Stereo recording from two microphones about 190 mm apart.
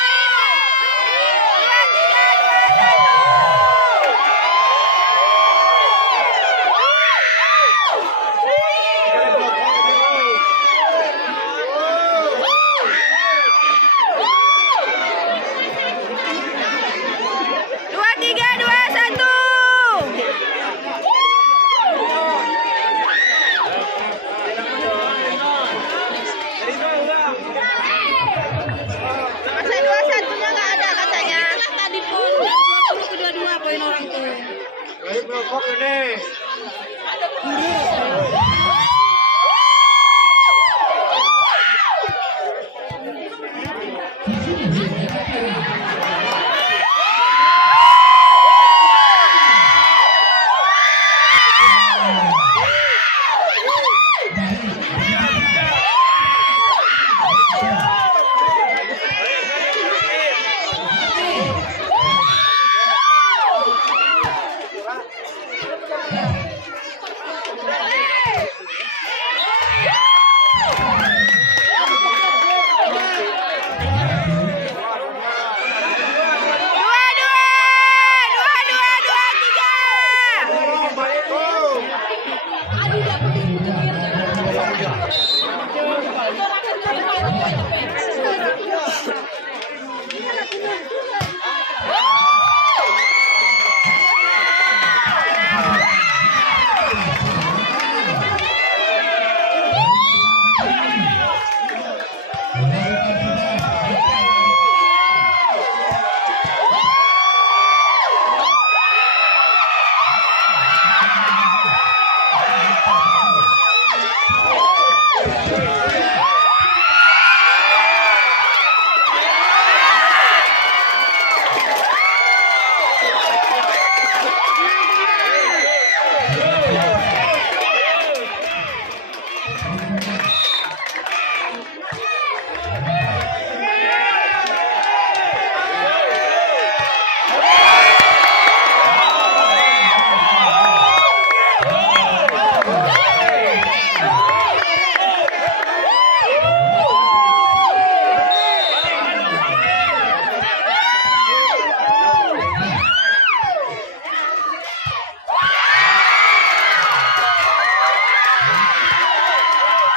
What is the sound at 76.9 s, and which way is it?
Crowd, 5° right (ahead or behind).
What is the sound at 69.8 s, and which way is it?
Music, 45° left (ahead or behind).